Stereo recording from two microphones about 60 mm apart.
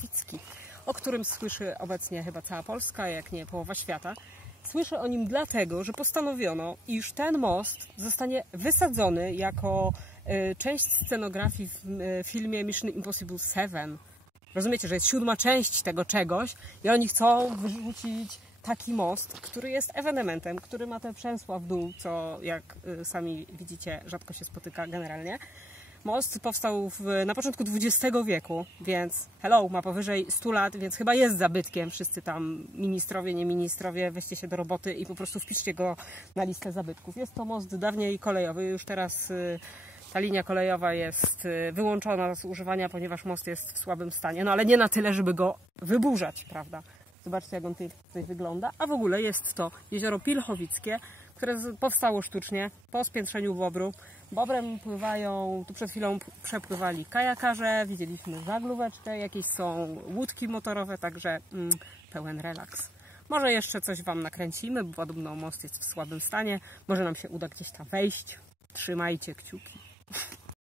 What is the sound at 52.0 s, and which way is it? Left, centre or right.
Speech, left.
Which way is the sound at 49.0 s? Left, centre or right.
Left.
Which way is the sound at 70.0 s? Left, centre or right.
Right.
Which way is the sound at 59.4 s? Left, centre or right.
Right.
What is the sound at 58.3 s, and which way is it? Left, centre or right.
Speech, right.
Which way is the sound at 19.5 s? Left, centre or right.
Right.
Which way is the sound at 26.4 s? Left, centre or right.
Right.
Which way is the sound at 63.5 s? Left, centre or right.
Right.